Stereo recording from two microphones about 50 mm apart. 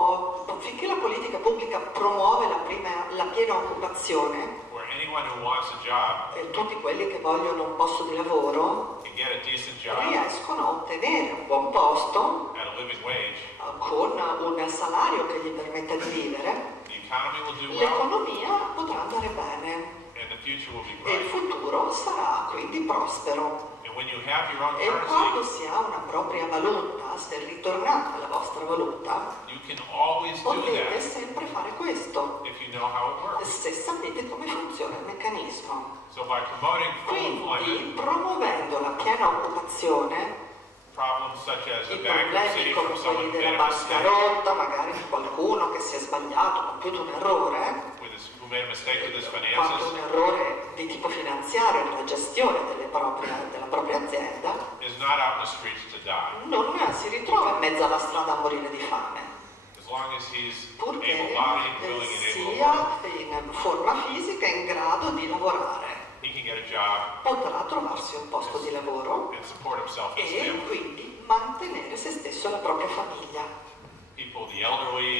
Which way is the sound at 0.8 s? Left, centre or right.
Left.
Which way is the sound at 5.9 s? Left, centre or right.
Left.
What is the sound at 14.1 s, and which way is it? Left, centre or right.
A man's voice, left.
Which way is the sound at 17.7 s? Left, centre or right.
Left.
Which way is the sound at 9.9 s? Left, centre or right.
Left.